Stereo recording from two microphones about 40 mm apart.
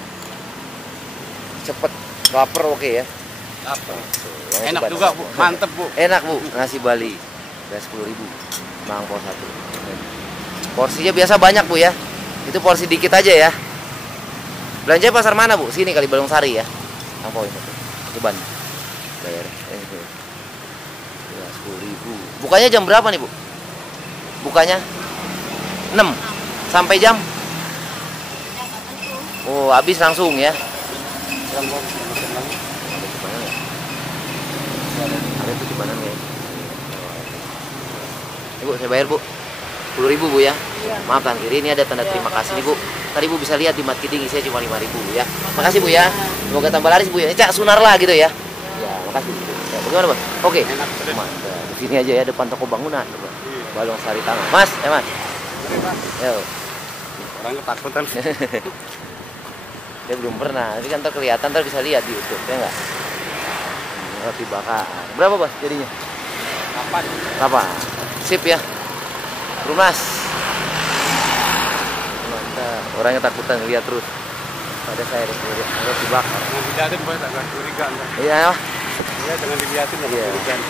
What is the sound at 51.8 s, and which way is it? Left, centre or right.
Speech, right.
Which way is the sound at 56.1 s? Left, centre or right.
Centre.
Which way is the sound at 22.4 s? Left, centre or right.
Centre.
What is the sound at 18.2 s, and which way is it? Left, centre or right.
Speech, centre.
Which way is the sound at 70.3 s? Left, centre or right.
Right.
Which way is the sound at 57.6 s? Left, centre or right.
Left.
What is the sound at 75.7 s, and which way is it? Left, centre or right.
Speech, left.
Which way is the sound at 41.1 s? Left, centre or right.
Centre.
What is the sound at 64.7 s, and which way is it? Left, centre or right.
Speech, right.